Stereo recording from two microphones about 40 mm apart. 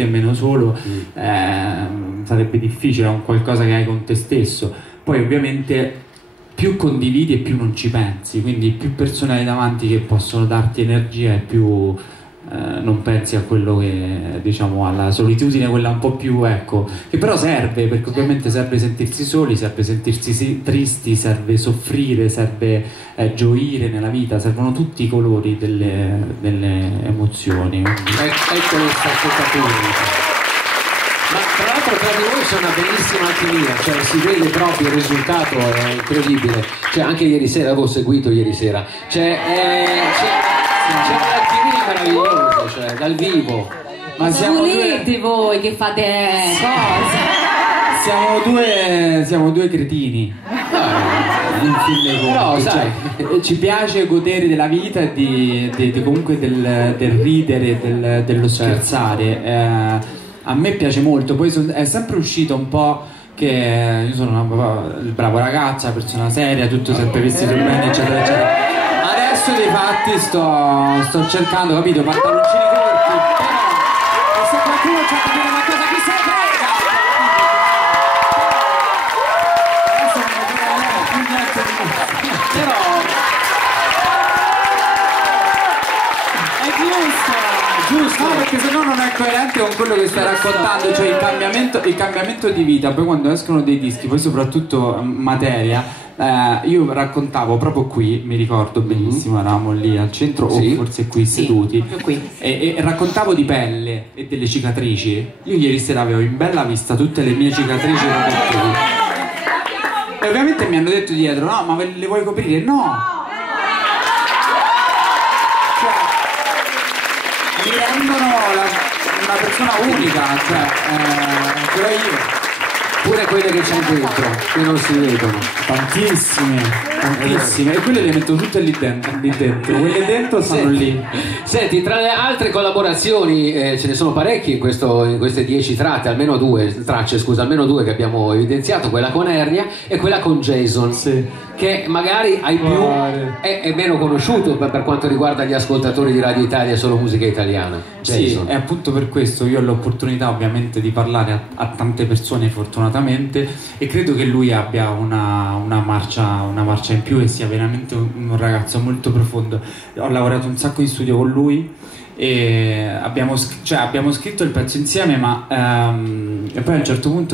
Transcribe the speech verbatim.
nemmeno solo, mm. eh, sarebbe difficile, è un qualcosa che hai con te stesso. Poi ovviamente più condividi e più non ci pensi, quindi più persone hai davanti che possono darti energia e più eh, non pensi a quello che, diciamo, alla solitudine, quella un po' più, ecco, che però serve, perché ovviamente serve sentirsi soli, serve sentirsi tristi, serve soffrire, serve eh, gioire nella vita, servono tutti i colori delle, delle emozioni. Ecco le sfaccettature. Ma tra l'altro tra di voi c'è una bellissima alchimia, cioè si vede proprio il risultato, è incredibile. Cioè anche ieri sera, avevo seguito ieri sera, c'è un'alchimia meravigliosa, cioè dal vivo. Ma siamo due... voi che fate cose. Siamo due, siamo due cretini. In fin dei conti, cioè, ci piace godere della vita e di, di, di comunque del, del ridere, del, dello scherzare. Eh, A me piace molto, poi è sempre uscito un po' che io sono una il bravo ragazza, la persona seria, tutto sempre vestito bene, eccetera, eccetera. Adesso dei fatti sto, sto cercando, capito, pantaloncini corti, però se qualcuno c'ha da dire una cosa, chi se ne frega? Adesso non mi frega lei, più niente di me. Però è giusto. Giusto, no, perché sennò non è coerente con quello che stai raccontando, cioè il cambiamento, il cambiamento di vita. Poi quando escono dei dischi, poi soprattutto materia, eh, io raccontavo proprio qui, mi ricordo benissimo, eravamo lì al centro, sì. o forse qui sì, seduti, qui. E, e raccontavo di pelle e delle cicatrici. Io ieri sera avevo in bella vista tutte le mie cicatrici e ovviamente mi hanno detto dietro, no, ma le vuoi coprire? No! Mi rendono la, una persona unica, cioè, eh, però io, pure quelle che c'è dentro, che non si vedono, tantissime, tantissime, e quelle le metto tutte lì dentro, lì dentro. Quelle dentro stanno senti, lì. Senti, tra le altre collaborazioni, eh, ce ne sono parecchie in, questo, in queste dieci tratte, almeno due, tracce, scusa, almeno due che abbiamo evidenziato, quella con Ernia e quella con Jason. Sì. Che magari ai più è, è meno conosciuto per, per quanto riguarda gli ascoltatori di Radio Italia Solo Musica Italiana. Jason. Sì, è appunto per questo io ho l'opportunità ovviamente di parlare a, a tante persone fortunatamente, e credo che lui abbia una, una, marcia, una marcia in più e sia veramente un, un ragazzo molto profondo. Ho lavorato un sacco in studio con lui e abbiamo, cioè, abbiamo scritto il pezzo insieme, ma ehm, e poi a un certo punto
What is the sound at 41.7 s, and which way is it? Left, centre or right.
Speech, right.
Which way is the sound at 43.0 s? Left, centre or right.
Right.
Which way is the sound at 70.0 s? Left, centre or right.
Right.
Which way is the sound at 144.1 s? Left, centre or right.
Right.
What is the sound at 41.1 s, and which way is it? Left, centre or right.
Music, right.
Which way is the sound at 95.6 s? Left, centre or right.
Right.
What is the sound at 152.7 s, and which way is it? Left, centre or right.
A man's voice, right.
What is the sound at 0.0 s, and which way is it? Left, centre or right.
Speech, right.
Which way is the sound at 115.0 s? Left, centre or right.
Centre.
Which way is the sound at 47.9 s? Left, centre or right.
Right.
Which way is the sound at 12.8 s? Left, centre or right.
Right.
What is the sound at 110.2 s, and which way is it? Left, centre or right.
Speech, right.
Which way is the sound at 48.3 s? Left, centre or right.
Right.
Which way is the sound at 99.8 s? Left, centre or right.
Right.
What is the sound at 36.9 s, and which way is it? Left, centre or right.
A woman's voice, right.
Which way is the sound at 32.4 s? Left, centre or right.
Right.